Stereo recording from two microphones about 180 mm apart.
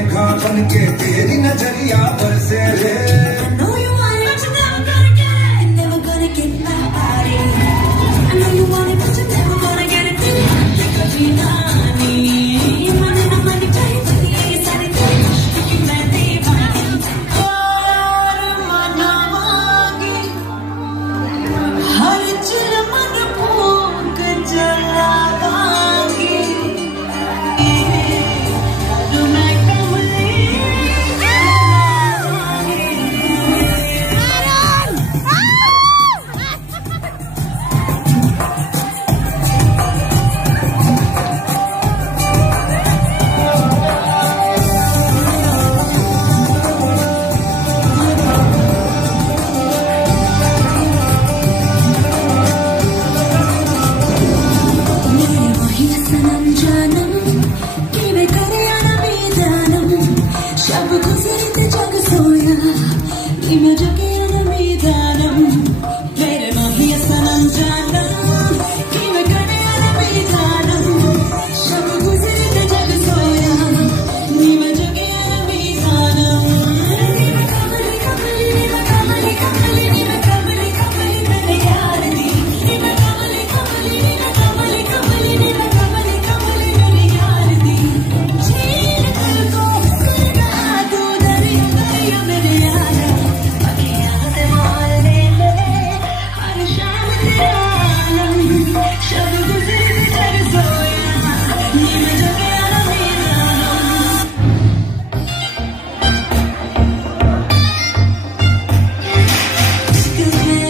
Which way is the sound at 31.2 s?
Centre (ahead or behind).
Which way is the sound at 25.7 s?
15° left (ahead or behind).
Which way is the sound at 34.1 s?
25° right (ahead or behind).